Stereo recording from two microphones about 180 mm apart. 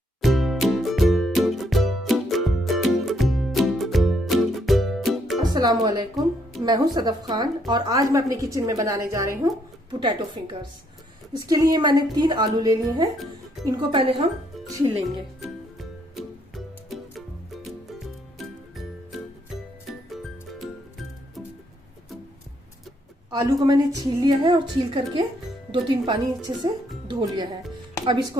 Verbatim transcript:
अस्सलामु अलैकुम, मैं हूं सदफ खान और आज मैं अपने किचन में बनाने जा रही हूं पोटैटो फिंगर्स। इसके लिए मैंने तीन आलू ले लिए हैं, इनको पहले हम छील लेंगे। आलू को मैंने छील लिया है और छील करके दो तीन पानी अच्छे से धो लिया है। अब इसको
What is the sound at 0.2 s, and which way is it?
Music, centre (ahead or behind).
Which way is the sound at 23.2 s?
25° right (ahead or behind).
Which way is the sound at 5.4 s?
20° right (ahead or behind).